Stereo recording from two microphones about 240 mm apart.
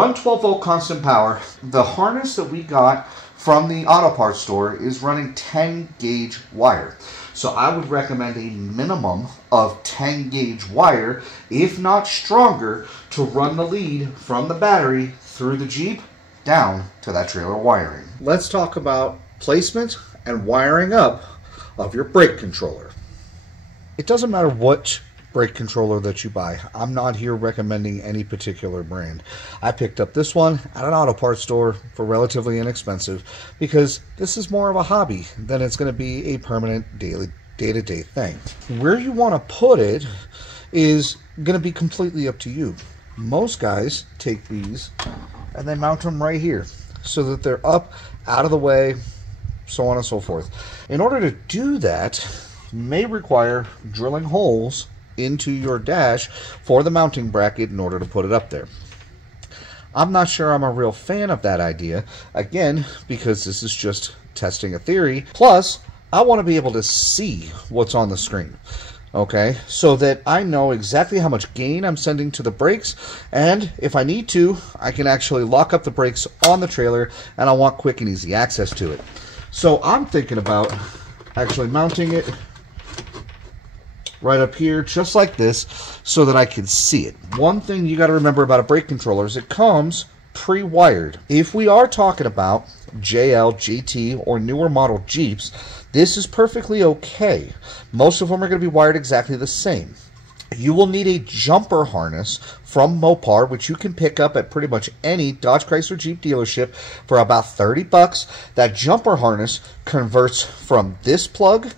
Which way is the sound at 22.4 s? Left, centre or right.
Centre.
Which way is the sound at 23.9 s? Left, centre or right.
Right.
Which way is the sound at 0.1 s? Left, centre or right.
Centre.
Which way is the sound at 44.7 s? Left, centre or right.
Centre.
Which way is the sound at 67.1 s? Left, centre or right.
Right.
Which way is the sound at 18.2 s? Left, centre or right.
Centre.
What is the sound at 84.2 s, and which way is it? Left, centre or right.
Speech, right.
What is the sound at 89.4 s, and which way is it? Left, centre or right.
Speech, right.